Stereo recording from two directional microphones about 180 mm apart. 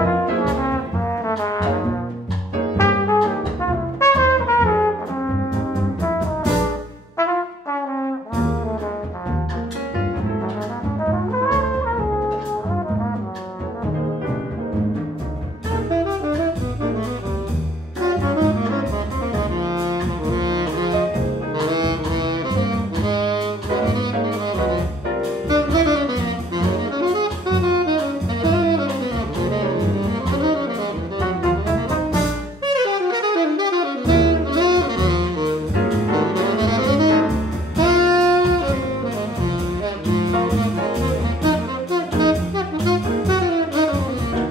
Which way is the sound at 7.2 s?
15° left (ahead or behind).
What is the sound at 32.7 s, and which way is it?
Saxophone, 25° right (ahead or behind).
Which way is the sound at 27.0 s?
25° right (ahead or behind).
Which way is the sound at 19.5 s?
20° right (ahead or behind).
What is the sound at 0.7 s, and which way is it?
Trombone, 15° left (ahead or behind).